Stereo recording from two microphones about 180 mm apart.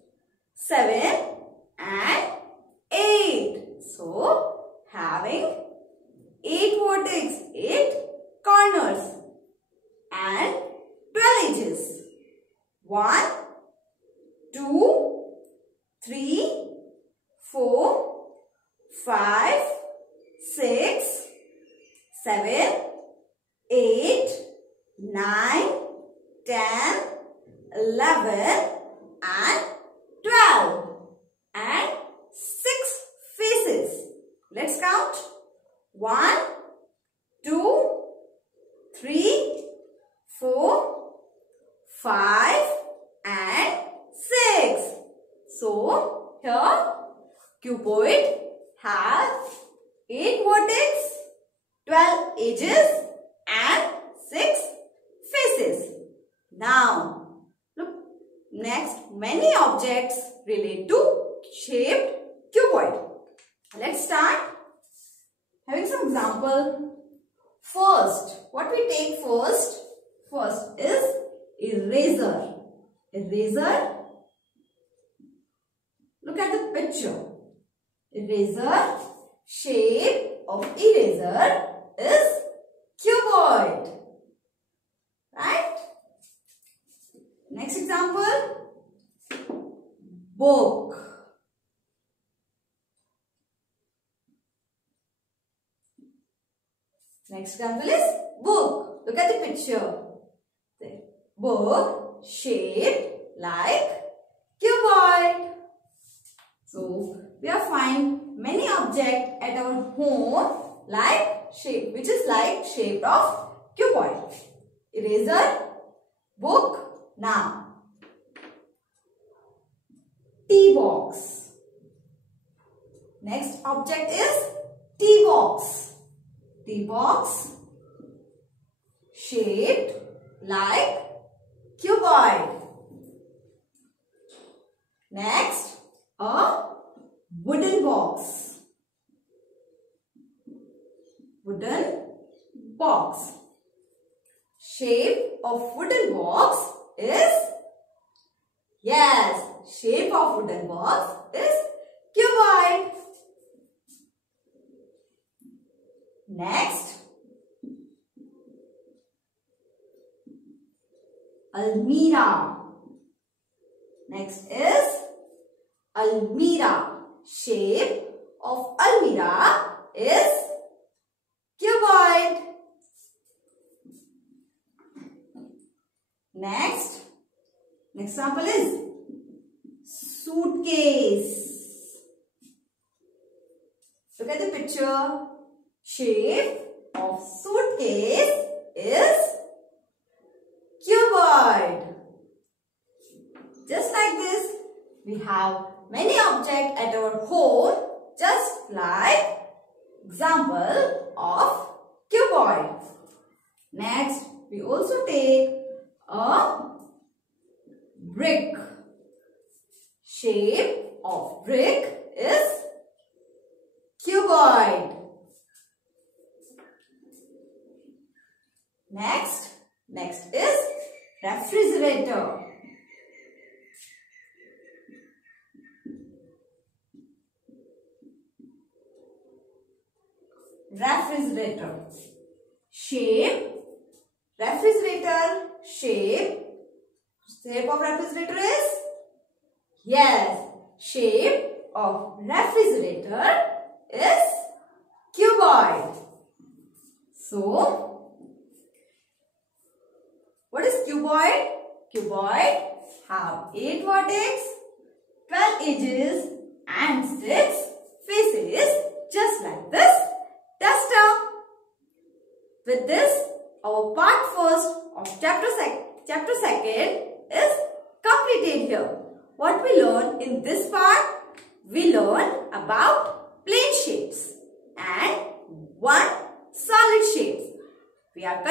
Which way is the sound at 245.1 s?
20° right (ahead or behind).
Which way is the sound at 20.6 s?
10° right (ahead or behind).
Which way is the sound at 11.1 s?
10° right (ahead or behind).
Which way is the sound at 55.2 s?
Centre (ahead or behind).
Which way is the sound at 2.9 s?
10° right (ahead or behind).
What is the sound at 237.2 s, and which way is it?
A woman's voice, 20° right (ahead or behind).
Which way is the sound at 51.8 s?
5° right (ahead or behind).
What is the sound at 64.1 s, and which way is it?
A woman's voice, 15° right (ahead or behind).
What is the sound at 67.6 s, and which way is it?
A woman's voice, 15° right (ahead or behind).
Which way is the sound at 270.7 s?
10° right (ahead or behind).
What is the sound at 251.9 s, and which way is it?
A woman's voice, 10° right (ahead or behind).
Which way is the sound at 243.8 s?
20° right (ahead or behind).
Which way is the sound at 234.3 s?
20° right (ahead or behind).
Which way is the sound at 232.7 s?
5° right (ahead or behind).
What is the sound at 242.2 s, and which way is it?
A woman's voice, 20° right (ahead or behind).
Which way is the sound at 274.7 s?
10° right (ahead or behind).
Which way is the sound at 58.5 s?
5° right (ahead or behind).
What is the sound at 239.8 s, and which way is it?
A woman's voice, 20° right (ahead or behind).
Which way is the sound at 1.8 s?
10° right (ahead or behind).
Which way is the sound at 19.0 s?
10° right (ahead or behind).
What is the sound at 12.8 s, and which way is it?
Quack, 10° right (ahead or behind).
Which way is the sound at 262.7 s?
10° right (ahead or behind).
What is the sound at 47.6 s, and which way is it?
A woman's voice, 5° right (ahead or behind).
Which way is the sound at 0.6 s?
10° right (ahead or behind).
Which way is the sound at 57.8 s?
Centre (ahead or behind).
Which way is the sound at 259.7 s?
10° right (ahead or behind).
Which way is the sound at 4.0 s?
10° right (ahead or behind).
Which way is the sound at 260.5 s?
10° right (ahead or behind).